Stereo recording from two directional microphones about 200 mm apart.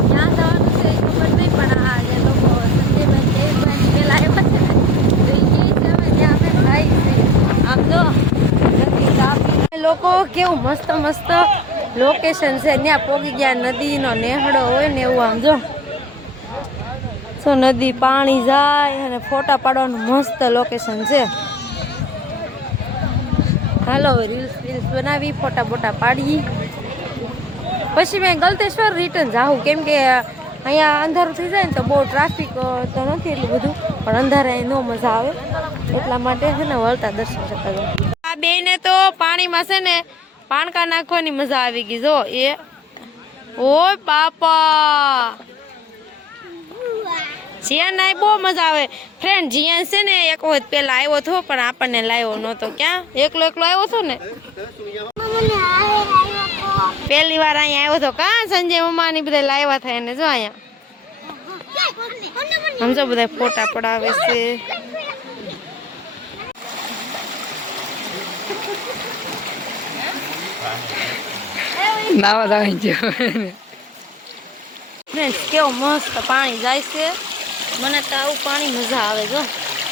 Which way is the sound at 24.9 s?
5° right (ahead or behind).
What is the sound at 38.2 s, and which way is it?
Speech, 5° right (ahead or behind).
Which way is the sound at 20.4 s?
10° left (ahead or behind).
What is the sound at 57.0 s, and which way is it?
Speech, 5° right (ahead or behind).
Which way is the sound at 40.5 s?
Centre (ahead or behind).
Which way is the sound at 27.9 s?
5° right (ahead or behind).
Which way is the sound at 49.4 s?
20° right (ahead or behind).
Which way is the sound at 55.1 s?
15° right (ahead or behind).